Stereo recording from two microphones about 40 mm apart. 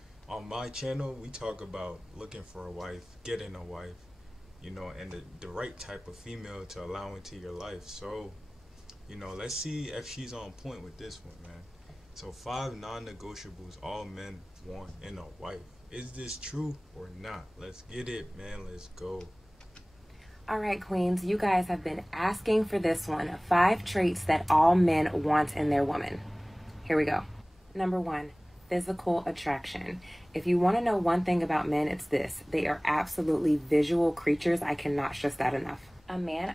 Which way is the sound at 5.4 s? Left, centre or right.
Centre.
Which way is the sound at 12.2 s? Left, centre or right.
Centre.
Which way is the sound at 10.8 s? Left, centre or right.
Centre.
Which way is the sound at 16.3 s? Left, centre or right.
Centre.